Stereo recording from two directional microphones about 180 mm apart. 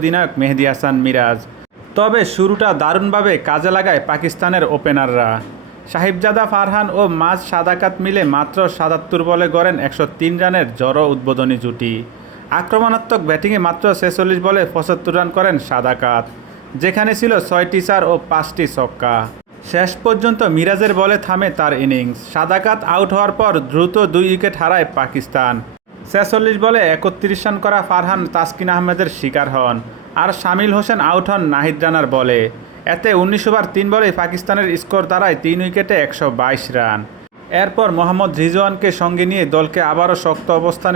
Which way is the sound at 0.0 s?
45° right (ahead or behind).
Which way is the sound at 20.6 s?
45° right (ahead or behind).